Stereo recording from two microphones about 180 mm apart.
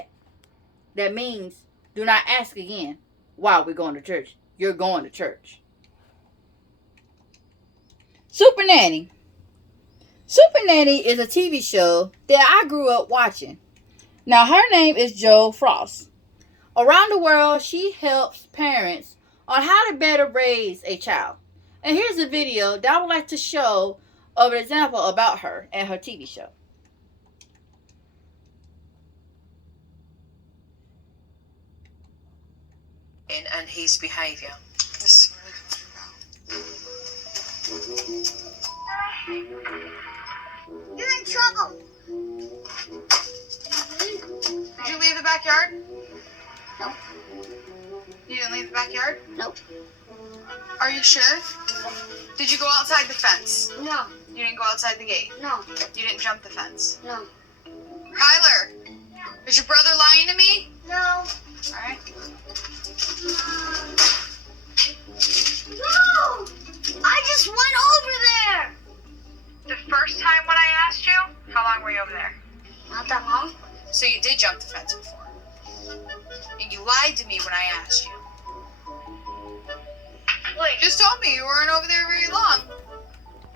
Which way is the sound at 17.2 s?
15° right (ahead or behind).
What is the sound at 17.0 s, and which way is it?
Speech, 40° right (ahead or behind).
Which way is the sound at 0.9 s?
10° right (ahead or behind).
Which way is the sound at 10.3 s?
15° right (ahead or behind).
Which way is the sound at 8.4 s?
5° right (ahead or behind).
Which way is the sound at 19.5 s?
15° right (ahead or behind).